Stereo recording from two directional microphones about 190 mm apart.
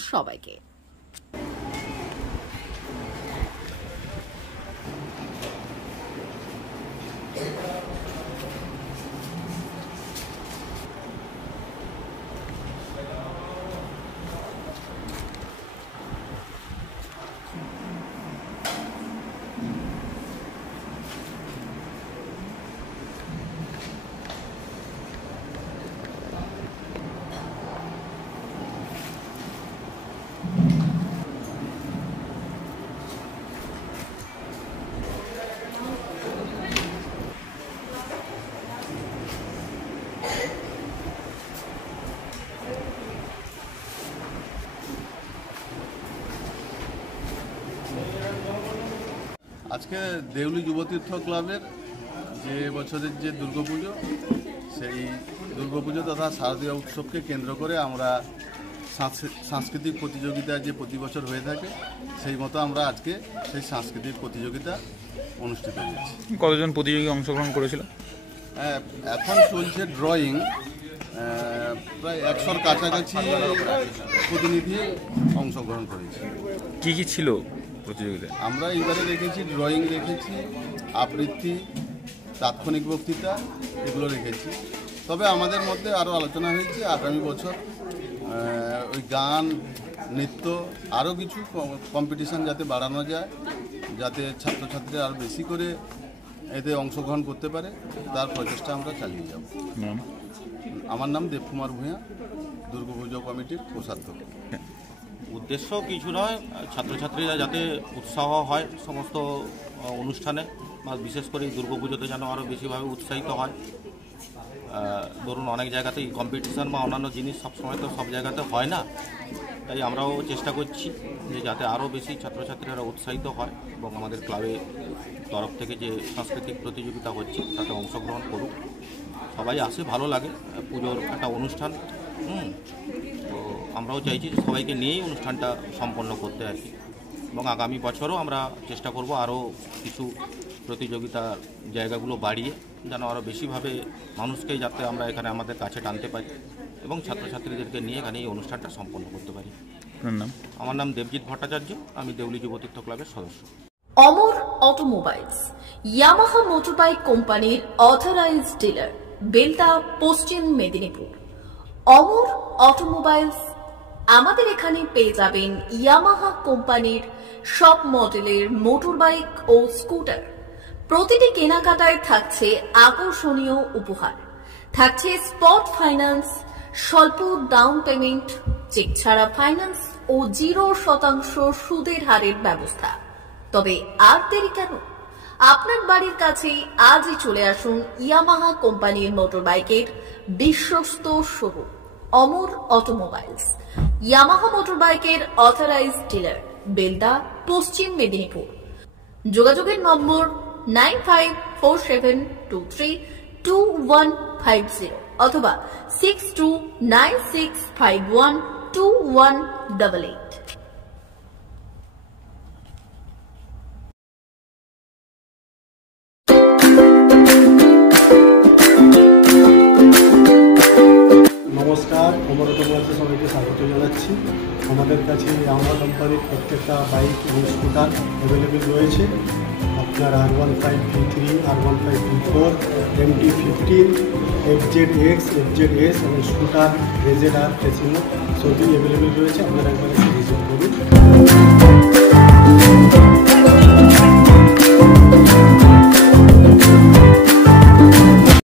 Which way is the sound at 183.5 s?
20° right (ahead or behind).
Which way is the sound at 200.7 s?
15° right (ahead or behind).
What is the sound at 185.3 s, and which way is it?
A woman's voice, 15° right (ahead or behind).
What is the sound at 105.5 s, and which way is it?
Speech, 5° right (ahead or behind).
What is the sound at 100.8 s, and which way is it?
Speech, centre (ahead or behind).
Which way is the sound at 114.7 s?
Centre (ahead or behind).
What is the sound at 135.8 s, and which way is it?
Speech, centre (ahead or behind).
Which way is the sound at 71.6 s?
Centre (ahead or behind).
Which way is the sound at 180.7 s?
15° right (ahead or behind).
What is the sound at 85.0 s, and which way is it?
Speech, centre (ahead or behind).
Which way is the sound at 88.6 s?
Centre (ahead or behind).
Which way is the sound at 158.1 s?
20° right (ahead or behind).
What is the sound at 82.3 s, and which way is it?
Speech, centre (ahead or behind).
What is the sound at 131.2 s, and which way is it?
A man's voice, centre (ahead or behind).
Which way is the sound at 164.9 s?
20° right (ahead or behind).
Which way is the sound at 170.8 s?
20° right (ahead or behind).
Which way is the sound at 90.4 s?
Centre (ahead or behind).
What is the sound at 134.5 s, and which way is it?
A man's voice, centre (ahead or behind).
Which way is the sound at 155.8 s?
20° right (ahead or behind).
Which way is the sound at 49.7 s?
Centre (ahead or behind).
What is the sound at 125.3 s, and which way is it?
A man's voice, centre (ahead or behind).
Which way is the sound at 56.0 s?
5° right (ahead or behind).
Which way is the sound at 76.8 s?
5° right (ahead or behind).